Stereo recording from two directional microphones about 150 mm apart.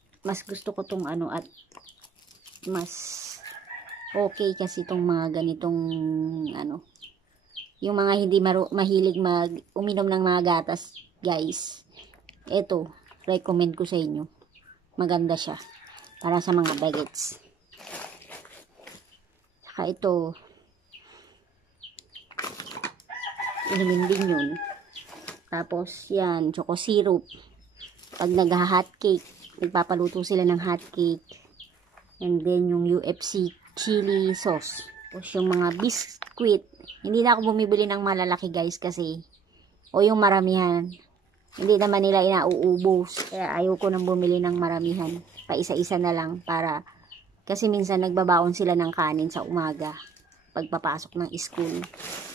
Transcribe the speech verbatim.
mas gusto ko tong ano at mas okay kasi tong mga ganitong ano, yung mga hindi mahilig mag uminom ng mga gatas, guys. Ito, recommend ko sa inyo. Maganda siya para sa mga bagets. Saka ito, inumin din yun. Tapos yan, choco syrup. Pag nag-hot cake, nagpapaluto sila ng hot cake. And then yung U F C chili sauce. Tapos yung mga biscuit. Hindi na ako bumibili ng malalaki, guys, kasi o yung maramihan. Hindi naman nila inauubos. Kaya ayaw ko nang bumili ng maramihan. Pa isa-isa na lang para kasi minsan nagbabaon sila ng kanin sa umaga pagpapasok ng school.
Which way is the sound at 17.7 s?
5° left (ahead or behind).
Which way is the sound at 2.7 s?
15° right (ahead or behind).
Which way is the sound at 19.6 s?
25° right (ahead or behind).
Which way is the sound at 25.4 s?
20° right (ahead or behind).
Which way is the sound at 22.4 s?
30° left (ahead or behind).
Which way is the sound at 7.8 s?
30° right (ahead or behind).